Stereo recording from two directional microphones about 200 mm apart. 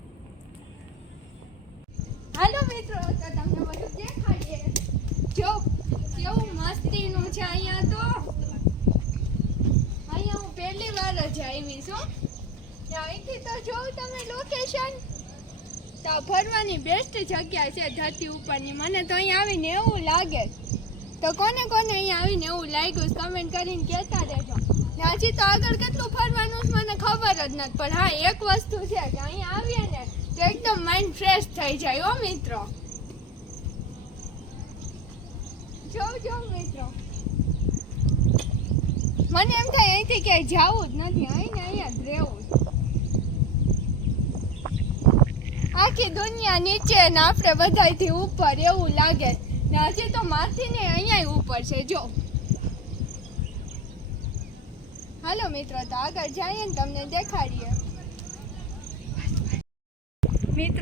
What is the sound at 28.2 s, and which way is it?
Speech, centre (ahead or behind).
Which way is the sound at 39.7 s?
20° left (ahead or behind).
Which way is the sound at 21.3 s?
15° left (ahead or behind).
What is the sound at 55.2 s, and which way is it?
Speech, 10° left (ahead or behind).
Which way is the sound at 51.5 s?
20° right (ahead or behind).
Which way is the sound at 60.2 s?
10° left (ahead or behind).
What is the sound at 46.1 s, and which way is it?
Speech, 10° left (ahead or behind).